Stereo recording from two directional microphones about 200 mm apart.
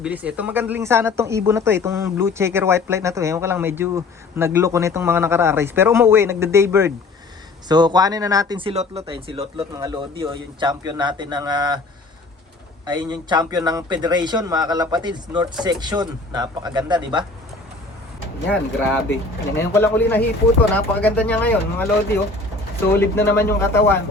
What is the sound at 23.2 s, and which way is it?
Speech, 10° left (ahead or behind).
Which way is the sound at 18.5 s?
10° left (ahead or behind).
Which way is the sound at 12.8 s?
20° right (ahead or behind).